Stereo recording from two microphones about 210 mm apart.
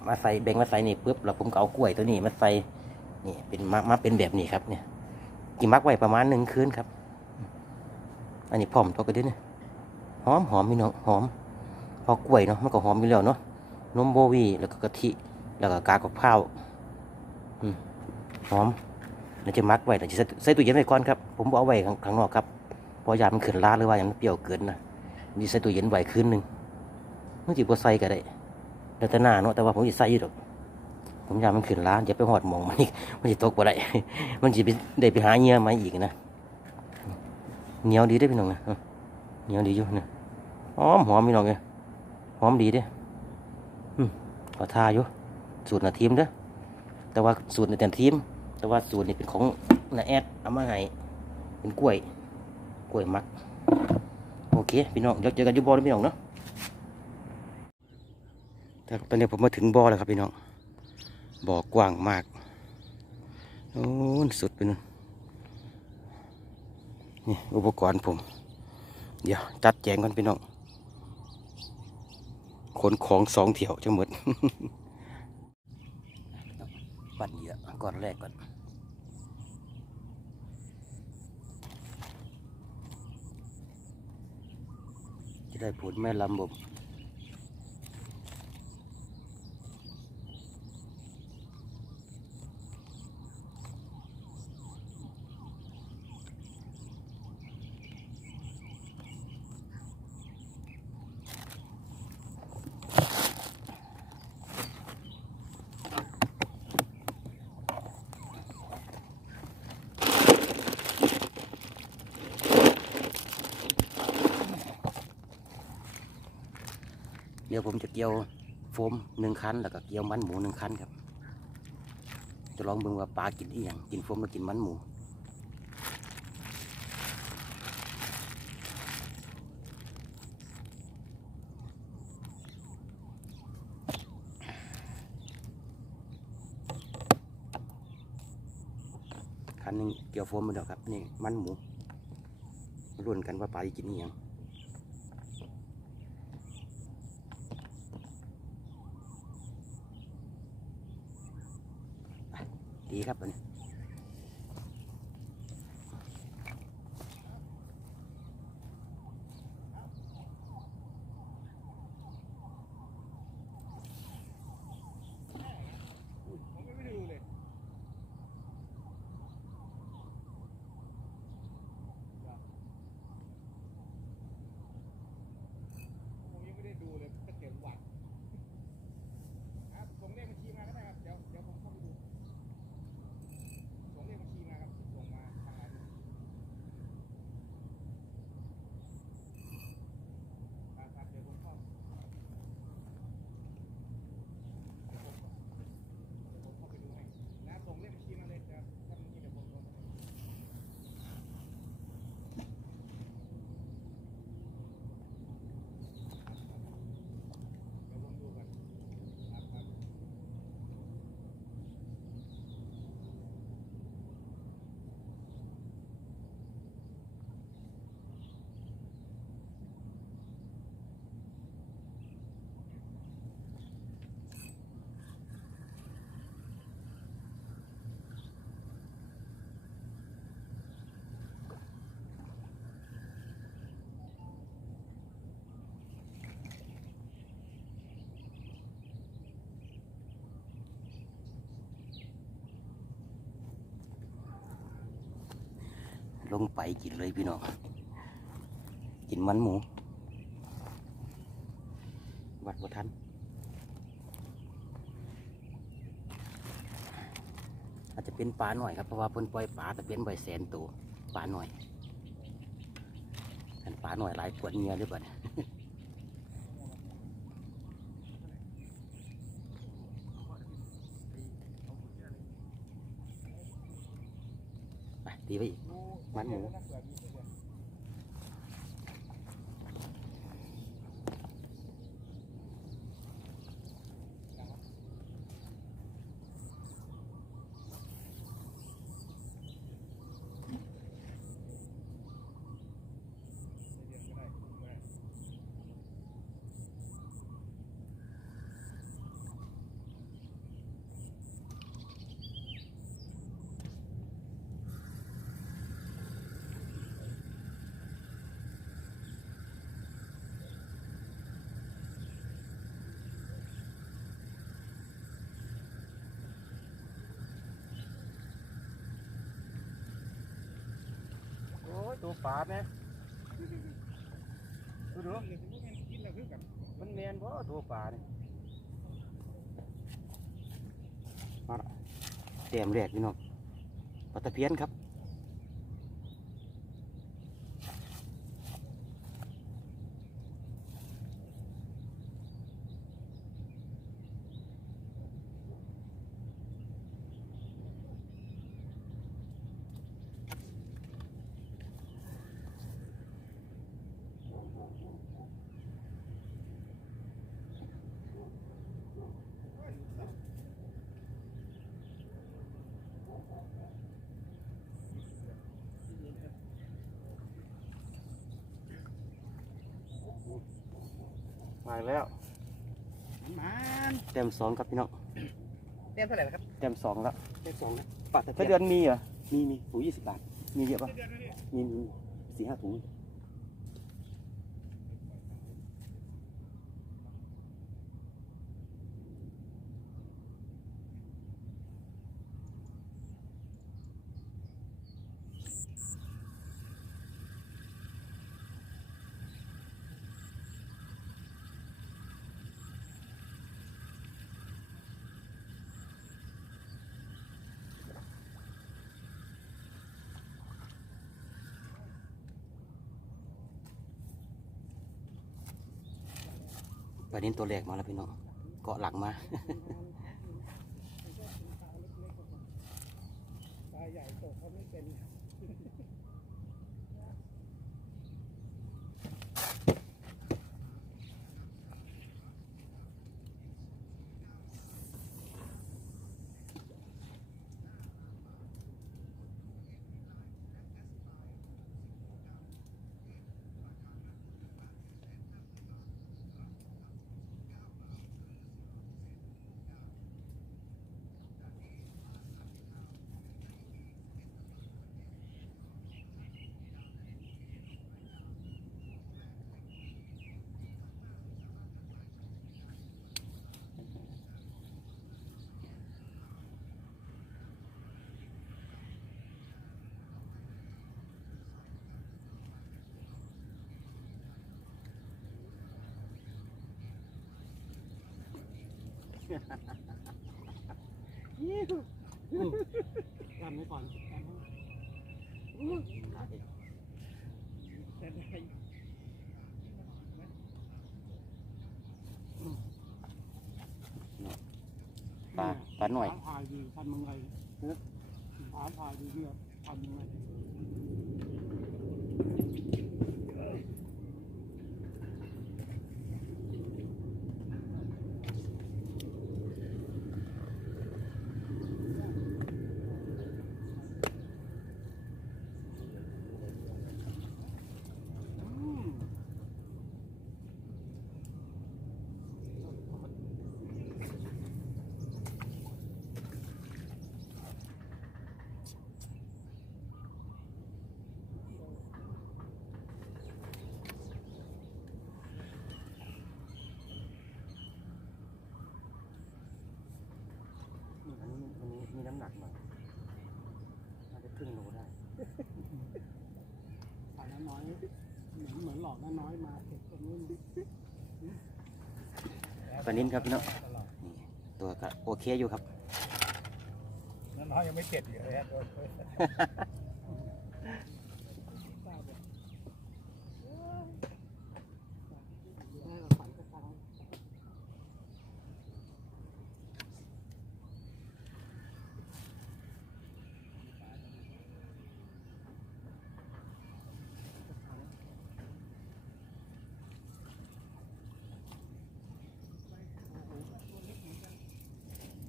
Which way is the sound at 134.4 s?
Centre (ahead or behind).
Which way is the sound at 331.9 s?
5° right (ahead or behind).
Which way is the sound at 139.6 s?
Centre (ahead or behind).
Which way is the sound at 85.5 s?
5° right (ahead or behind).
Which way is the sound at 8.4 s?
Centre (ahead or behind).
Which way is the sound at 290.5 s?
35° left (ahead or behind).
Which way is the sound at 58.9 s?
5° left (ahead or behind).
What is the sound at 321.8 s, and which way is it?
Vehicle, 5° right (ahead or behind).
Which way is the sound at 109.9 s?
25° right (ahead or behind).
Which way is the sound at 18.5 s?
Centre (ahead or behind).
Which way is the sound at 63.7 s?
Centre (ahead or behind).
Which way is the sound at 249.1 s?
15° left (ahead or behind).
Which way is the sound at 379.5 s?
30° left (ahead or behind).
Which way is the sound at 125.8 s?
10° left (ahead or behind).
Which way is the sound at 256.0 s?
10° right (ahead or behind).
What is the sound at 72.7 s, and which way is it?
Speech, centre (ahead or behind).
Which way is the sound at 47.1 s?
5° left (ahead or behind).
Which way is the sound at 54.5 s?
5° right (ahead or behind).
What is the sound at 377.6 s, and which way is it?
Speech, 45° left (ahead or behind).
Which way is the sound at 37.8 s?
5° left (ahead or behind).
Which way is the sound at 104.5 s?
10° right (ahead or behind).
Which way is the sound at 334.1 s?
5° right (ahead or behind).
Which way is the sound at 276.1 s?
Centre (ahead or behind).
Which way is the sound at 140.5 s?
Centre (ahead or behind).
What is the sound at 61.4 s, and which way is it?
Speech, 5° left (ahead or behind).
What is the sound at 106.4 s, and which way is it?
Chop, 10° right (ahead or behind).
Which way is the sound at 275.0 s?
5° right (ahead or behind).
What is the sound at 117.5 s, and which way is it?
Speech, centre (ahead or behind).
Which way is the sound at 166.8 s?
40° right (ahead or behind).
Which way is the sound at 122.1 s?
Centre (ahead or behind).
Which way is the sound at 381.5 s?
10° left (ahead or behind).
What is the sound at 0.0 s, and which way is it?
Speech, 10° right (ahead or behind).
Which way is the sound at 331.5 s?
10° right (ahead or behind).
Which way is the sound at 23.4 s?
5° left (ahead or behind).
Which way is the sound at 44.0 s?
10° left (ahead or behind).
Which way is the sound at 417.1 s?
5° right (ahead or behind).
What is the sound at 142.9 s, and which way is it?
Speech, centre (ahead or behind).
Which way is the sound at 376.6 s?
Centre (ahead or behind).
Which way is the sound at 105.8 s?
25° right (ahead or behind).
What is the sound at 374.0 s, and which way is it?
Speech, 5° right (ahead or behind).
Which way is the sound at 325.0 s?
5° right (ahead or behind).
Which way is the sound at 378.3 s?
10° right (ahead or behind).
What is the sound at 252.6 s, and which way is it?
Speech, 5° right (ahead or behind).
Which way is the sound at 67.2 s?
15° left (ahead or behind).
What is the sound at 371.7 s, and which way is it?
Speech, 5° right (ahead or behind).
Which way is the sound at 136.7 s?
30° right (ahead or behind).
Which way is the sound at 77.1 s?
Centre (ahead or behind).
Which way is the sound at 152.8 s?
5° left (ahead or behind).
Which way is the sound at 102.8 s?
25° right (ahead or behind).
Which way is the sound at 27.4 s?
5° left (ahead or behind).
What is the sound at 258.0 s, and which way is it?
Speech, 10° right (ahead or behind).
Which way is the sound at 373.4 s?
40° left (ahead or behind).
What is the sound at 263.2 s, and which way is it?
Speech, 5° right (ahead or behind).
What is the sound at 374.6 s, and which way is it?
Speech, 5° right (ahead or behind).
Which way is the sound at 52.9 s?
5° right (ahead or behind).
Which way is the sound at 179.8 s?
40° right (ahead or behind).